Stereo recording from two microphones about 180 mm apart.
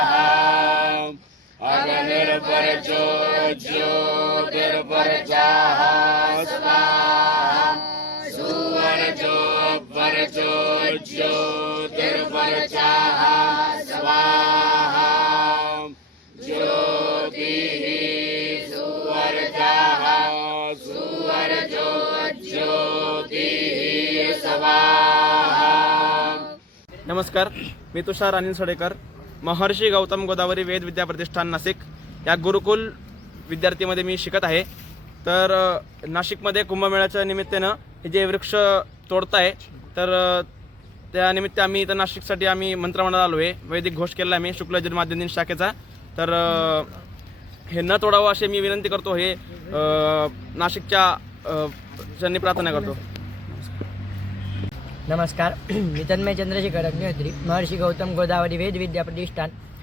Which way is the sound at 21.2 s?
70° right (ahead or behind).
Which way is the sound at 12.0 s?
60° right (ahead or behind).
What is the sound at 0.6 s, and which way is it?
Music, 50° right (ahead or behind).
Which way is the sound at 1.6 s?
55° right (ahead or behind).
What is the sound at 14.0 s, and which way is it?
A capella, 55° right (ahead or behind).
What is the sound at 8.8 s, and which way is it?
Mantra, 50° right (ahead or behind).